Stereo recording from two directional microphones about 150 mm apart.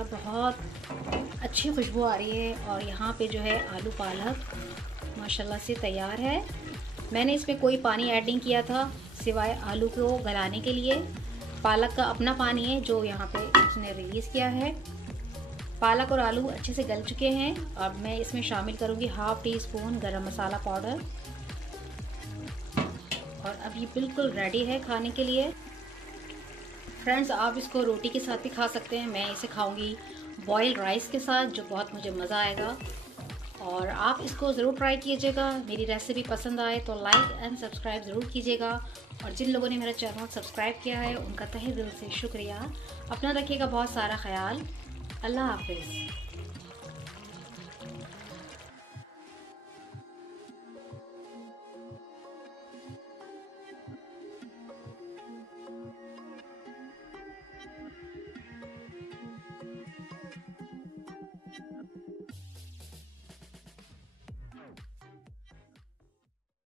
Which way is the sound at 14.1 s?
15° right (ahead or behind).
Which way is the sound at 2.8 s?
5° right (ahead or behind).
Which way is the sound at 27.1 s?
10° right (ahead or behind).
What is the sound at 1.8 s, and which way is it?
A woman's voice, 25° right (ahead or behind).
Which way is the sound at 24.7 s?
5° right (ahead or behind).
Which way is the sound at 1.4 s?
10° right (ahead or behind).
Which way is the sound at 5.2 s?
5° right (ahead or behind).